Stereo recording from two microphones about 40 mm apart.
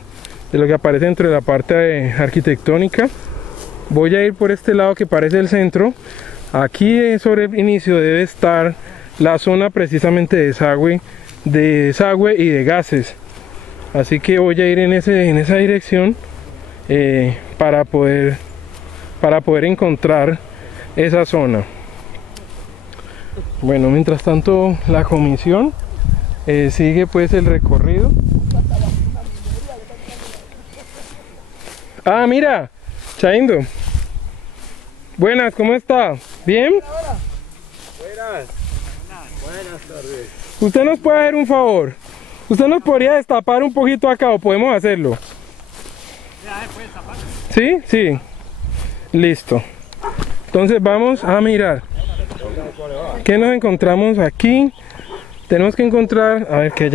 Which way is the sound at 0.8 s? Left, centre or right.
Left.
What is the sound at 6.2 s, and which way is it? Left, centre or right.
Speech, left.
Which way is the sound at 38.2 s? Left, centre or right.
Right.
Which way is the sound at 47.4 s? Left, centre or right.
Left.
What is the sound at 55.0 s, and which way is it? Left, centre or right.
Dog, centre.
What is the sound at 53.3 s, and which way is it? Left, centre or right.
Speech, left.